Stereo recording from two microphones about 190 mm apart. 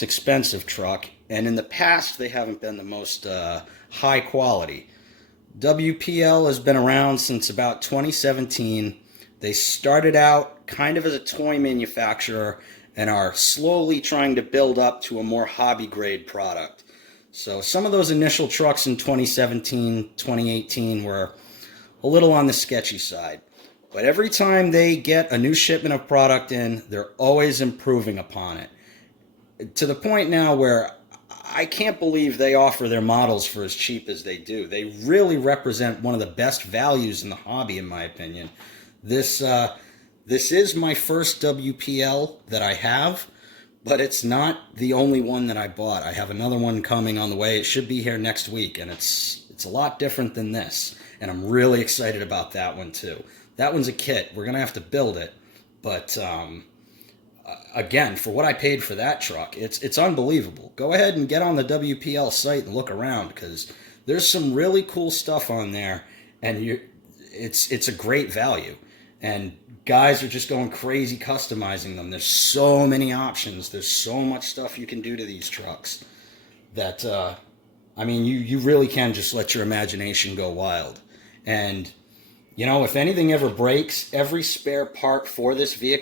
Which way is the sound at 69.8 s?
65° left (ahead or behind).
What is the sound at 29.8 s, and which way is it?
Speech, 55° left (ahead or behind).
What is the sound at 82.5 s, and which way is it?
Speech, 50° left (ahead or behind).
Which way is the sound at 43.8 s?
70° left (ahead or behind).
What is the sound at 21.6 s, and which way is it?
Speech, 55° left (ahead or behind).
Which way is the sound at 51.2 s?
65° left (ahead or behind).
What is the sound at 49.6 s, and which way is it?
Speech, 50° left (ahead or behind).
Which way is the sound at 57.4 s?
60° left (ahead or behind).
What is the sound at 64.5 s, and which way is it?
Speech, 65° left (ahead or behind).